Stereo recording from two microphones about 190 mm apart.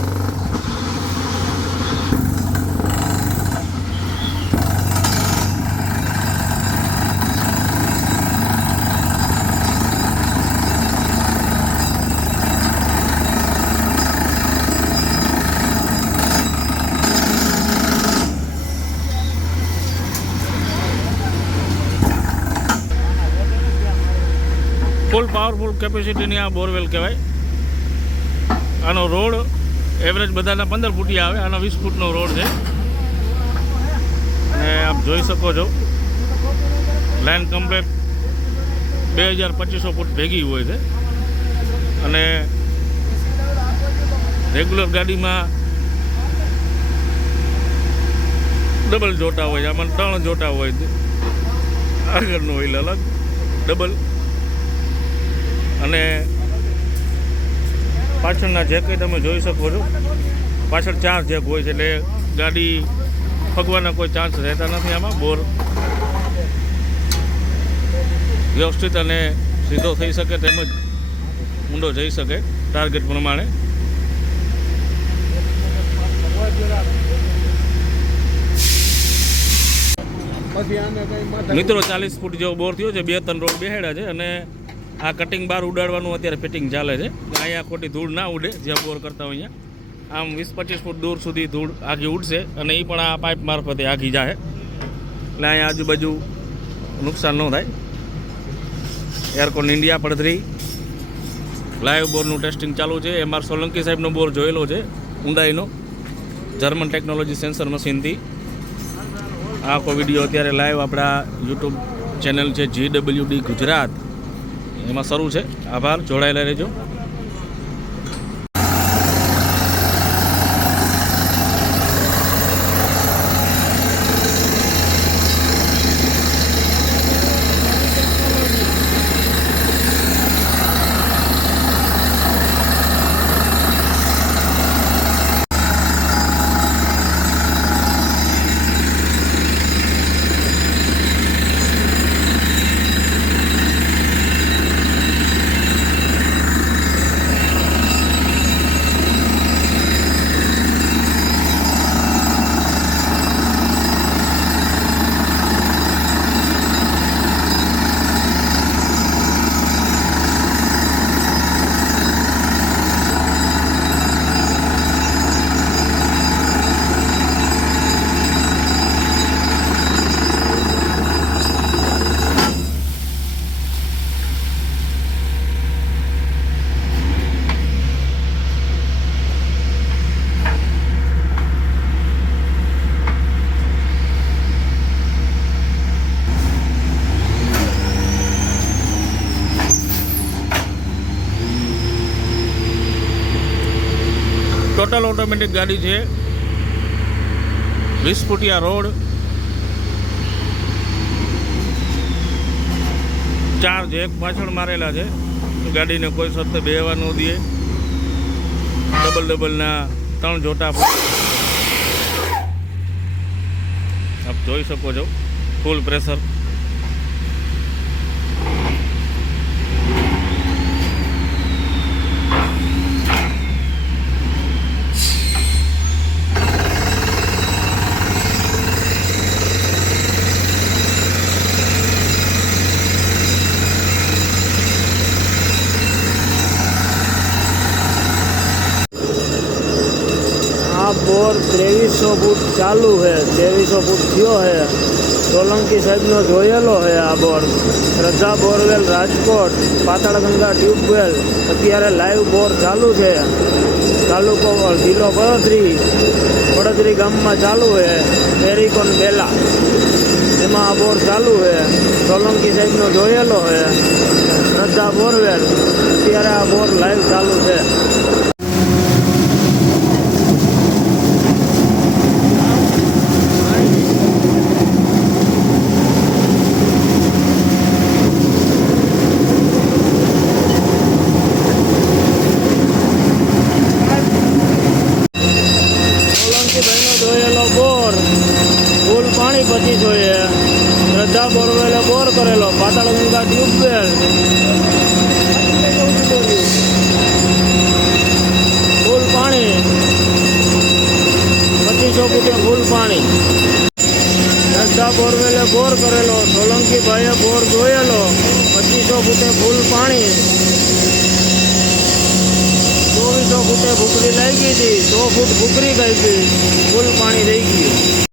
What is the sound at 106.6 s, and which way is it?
Speech, 5° right (ahead or behind).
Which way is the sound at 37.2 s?
10° left (ahead or behind).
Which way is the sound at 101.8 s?
5° left (ahead or behind).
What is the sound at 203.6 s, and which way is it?
Speech, 10° left (ahead or behind).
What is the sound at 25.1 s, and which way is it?
Speech, 10° right (ahead or behind).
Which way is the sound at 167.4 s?
Centre (ahead or behind).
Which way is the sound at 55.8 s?
10° left (ahead or behind).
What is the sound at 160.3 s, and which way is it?
Vehicle, 5° left (ahead or behind).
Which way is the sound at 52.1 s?
10° left (ahead or behind).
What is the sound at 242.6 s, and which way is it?
Speech, 15° right (ahead or behind).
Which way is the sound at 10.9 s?
5° left (ahead or behind).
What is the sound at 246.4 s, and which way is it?
Speech, 20° right (ahead or behind).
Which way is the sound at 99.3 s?
15° left (ahead or behind).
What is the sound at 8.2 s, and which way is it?
Vehicle, 10° left (ahead or behind).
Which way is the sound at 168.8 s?
Centre (ahead or behind).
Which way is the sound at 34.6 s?
10° left (ahead or behind).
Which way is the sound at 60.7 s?
10° left (ahead or behind).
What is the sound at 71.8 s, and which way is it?
A man's voice, centre (ahead or behind).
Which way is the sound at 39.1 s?
5° left (ahead or behind).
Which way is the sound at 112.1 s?
Centre (ahead or behind).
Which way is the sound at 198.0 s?
15° right (ahead or behind).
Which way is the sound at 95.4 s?
10° left (ahead or behind).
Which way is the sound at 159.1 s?
20° left (ahead or behind).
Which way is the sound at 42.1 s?
10° left (ahead or behind).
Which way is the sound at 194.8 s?
20° right (ahead or behind).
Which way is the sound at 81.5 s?
Centre (ahead or behind).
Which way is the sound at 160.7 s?
10° right (ahead or behind).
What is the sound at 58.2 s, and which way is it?
Speech, 15° left (ahead or behind).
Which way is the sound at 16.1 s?
10° left (ahead or behind).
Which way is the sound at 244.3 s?
15° right (ahead or behind).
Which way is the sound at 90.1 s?
5° left (ahead or behind).